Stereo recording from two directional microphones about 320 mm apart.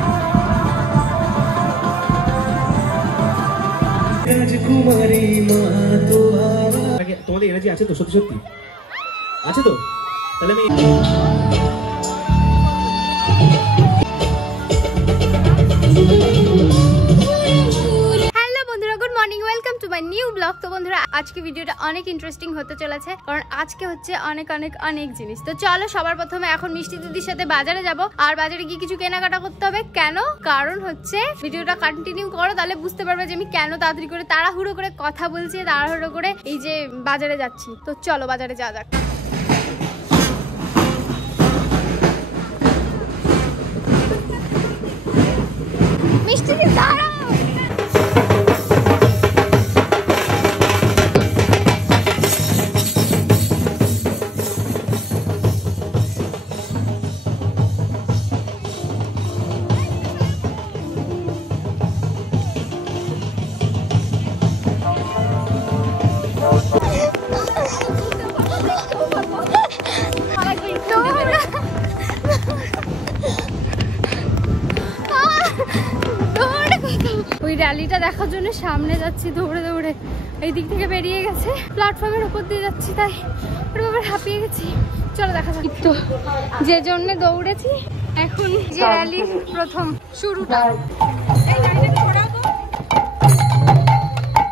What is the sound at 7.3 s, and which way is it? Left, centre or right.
Speech, centre.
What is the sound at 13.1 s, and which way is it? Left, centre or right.
Music, right.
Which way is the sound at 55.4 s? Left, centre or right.
Centre.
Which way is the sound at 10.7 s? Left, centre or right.
Centre.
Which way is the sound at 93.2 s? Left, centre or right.
Centre.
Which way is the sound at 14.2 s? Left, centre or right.
Centre.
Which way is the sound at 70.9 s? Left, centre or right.
Centre.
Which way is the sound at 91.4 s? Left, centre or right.
Centre.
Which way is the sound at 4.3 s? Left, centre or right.
Right.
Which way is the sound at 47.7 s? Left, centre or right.
Centre.